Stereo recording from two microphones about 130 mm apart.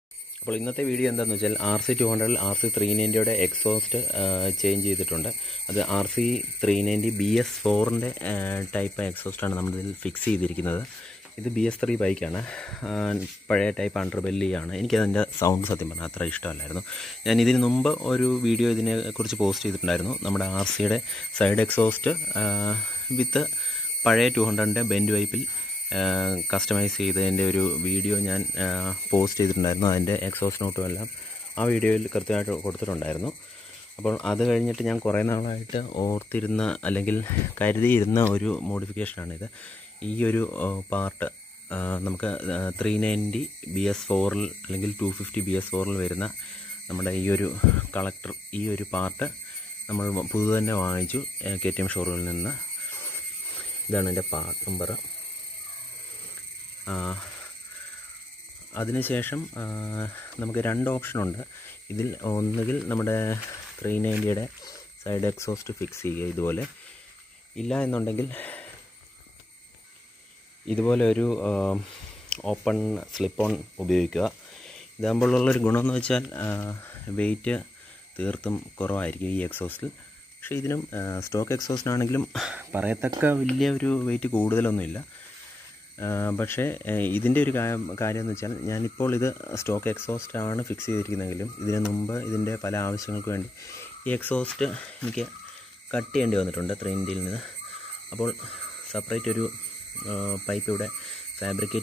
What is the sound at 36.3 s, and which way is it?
Speech, 10° left (ahead or behind).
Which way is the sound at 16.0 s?
10° left (ahead or behind).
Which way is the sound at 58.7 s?
15° left (ahead or behind).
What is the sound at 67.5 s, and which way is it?
Speech, 5° left (ahead or behind).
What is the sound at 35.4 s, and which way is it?
Speech, 50° left (ahead or behind).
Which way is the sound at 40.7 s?
15° left (ahead or behind).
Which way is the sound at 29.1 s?
25° left (ahead or behind).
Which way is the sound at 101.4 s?
Centre (ahead or behind).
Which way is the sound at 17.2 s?
Centre (ahead or behind).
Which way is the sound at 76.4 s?
20° left (ahead or behind).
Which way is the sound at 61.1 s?
20° left (ahead or behind).